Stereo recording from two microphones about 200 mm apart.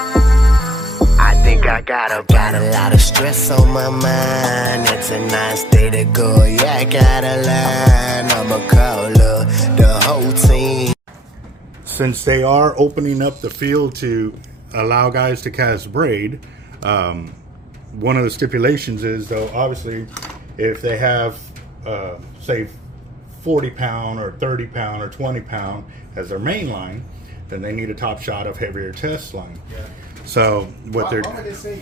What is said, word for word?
I think I got a, got a lot of stress on my mind. It's a nice day to go, yeah, I gotta line. I'ma call up the whole team. Since they are opening up the field to allow guys to cast braid, um, one of the stipulations is, though, obviously, if they have, uh, say, forty pound or thirty pound or twenty pound as their main line, then they need a top shot of heavier test line. Yeah. So what why, they're why would they say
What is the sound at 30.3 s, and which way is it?
Speech, 55° right (ahead or behind).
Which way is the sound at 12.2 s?
30° right (ahead or behind).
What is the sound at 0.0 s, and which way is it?
Speech, centre (ahead or behind).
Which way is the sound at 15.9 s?
55° right (ahead or behind).